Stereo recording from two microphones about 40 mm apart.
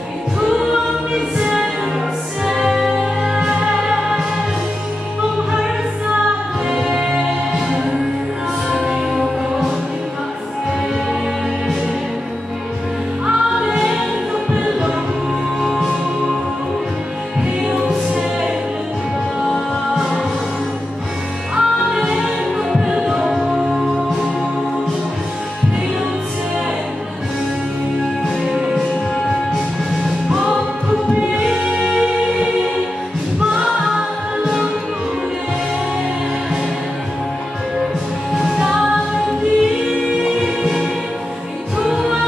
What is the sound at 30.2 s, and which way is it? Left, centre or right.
Music, centre.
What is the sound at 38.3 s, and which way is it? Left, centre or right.
Music, centre.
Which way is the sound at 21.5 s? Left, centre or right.
Centre.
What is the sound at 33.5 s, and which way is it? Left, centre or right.
A capella, centre.